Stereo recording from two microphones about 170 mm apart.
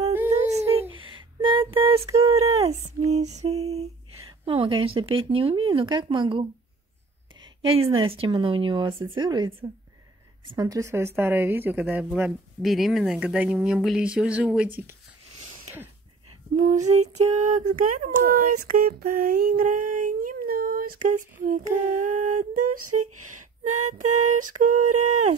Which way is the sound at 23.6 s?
45° right (ahead or behind).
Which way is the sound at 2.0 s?
20° right (ahead or behind).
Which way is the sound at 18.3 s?
55° right (ahead or behind).